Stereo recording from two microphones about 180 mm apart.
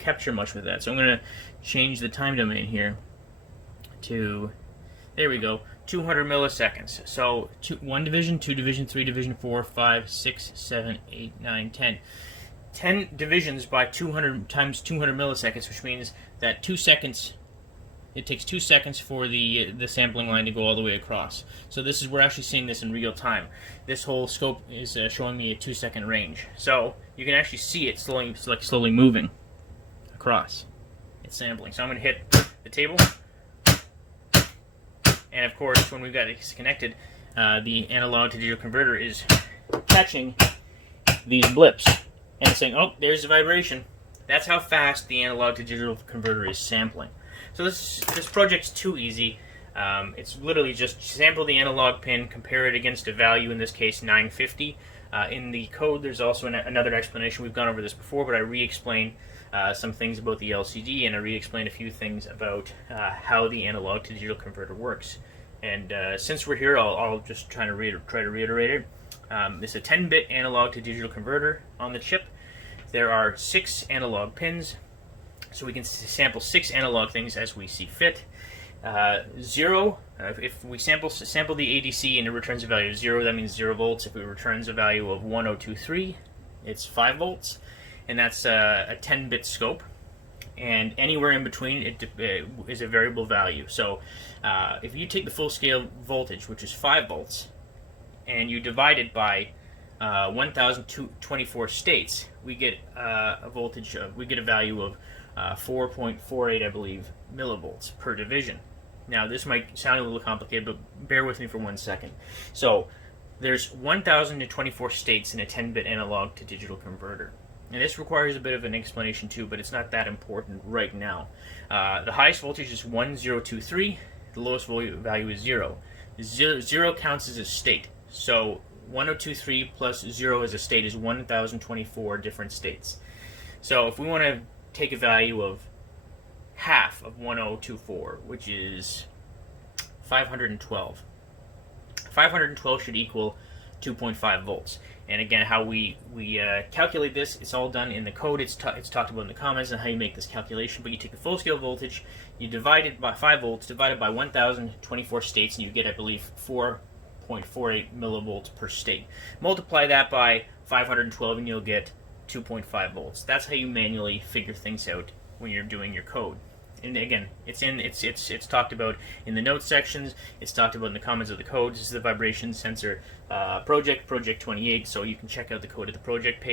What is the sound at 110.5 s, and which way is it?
Speech, 15° right (ahead or behind).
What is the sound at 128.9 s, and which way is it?
Speech, 20° right (ahead or behind).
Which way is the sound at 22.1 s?
30° right (ahead or behind).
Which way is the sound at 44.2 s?
Centre (ahead or behind).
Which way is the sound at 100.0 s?
25° right (ahead or behind).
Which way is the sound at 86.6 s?
25° right (ahead or behind).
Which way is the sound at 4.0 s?
25° right (ahead or behind).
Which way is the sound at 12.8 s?
10° right (ahead or behind).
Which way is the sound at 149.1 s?
20° right (ahead or behind).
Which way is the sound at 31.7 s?
10° right (ahead or behind).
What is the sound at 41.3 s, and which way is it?
Speech, 30° right (ahead or behind).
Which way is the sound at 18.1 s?
30° right (ahead or behind).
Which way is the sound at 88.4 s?
15° right (ahead or behind).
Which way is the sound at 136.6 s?
10° right (ahead or behind).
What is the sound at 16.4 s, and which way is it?
Speech, 20° right (ahead or behind).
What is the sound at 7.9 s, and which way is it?
Speech, 30° right (ahead or behind).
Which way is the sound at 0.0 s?
20° right (ahead or behind).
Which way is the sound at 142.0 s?
15° right (ahead or behind).